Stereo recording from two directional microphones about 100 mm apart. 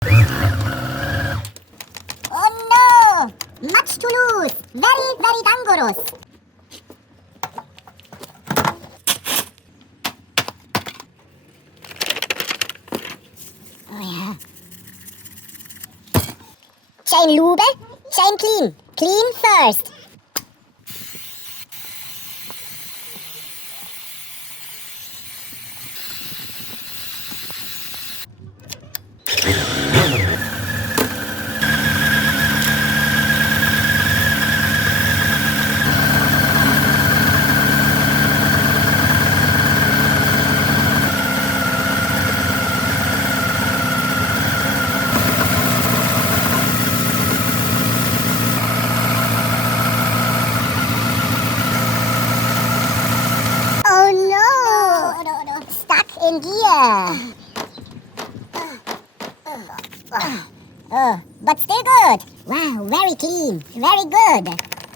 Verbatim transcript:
Oh no! Much too loose. Very, very dangerous. Oh yeah. Shine lube, shine clean. Clean first. In gear. Oh, but still good. Wow, very clean. Very good.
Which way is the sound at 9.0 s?
10° right (ahead or behind).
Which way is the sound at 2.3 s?
55° left (ahead or behind).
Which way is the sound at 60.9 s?
55° left (ahead or behind).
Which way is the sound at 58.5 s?
35° left (ahead or behind).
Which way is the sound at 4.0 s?
40° left (ahead or behind).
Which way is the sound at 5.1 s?
50° left (ahead or behind).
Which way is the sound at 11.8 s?
5° left (ahead or behind).